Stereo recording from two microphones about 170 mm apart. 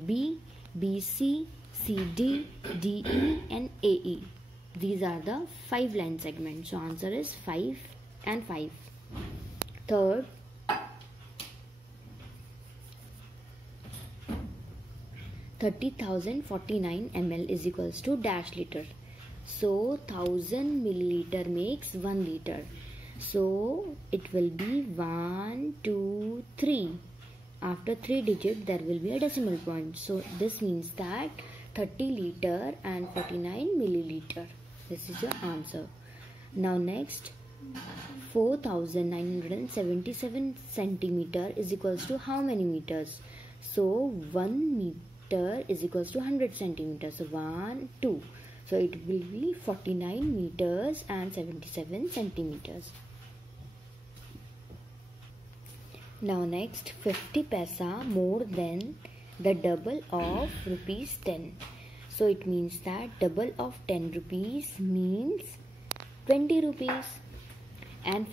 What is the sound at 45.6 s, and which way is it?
A woman's voice, 10° right (ahead or behind).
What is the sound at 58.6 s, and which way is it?
Speech, 5° right (ahead or behind).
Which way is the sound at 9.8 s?
10° right (ahead or behind).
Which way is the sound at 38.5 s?
5° right (ahead or behind).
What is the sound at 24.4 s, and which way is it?
A woman's voice, 10° right (ahead or behind).